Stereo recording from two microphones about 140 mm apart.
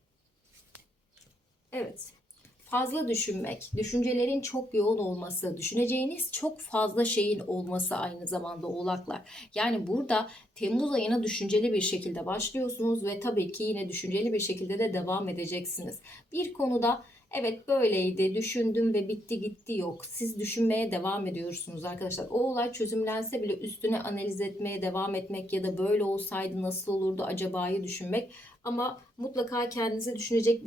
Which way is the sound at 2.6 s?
15° left (ahead or behind).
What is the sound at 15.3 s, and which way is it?
A woman's voice, 15° left (ahead or behind).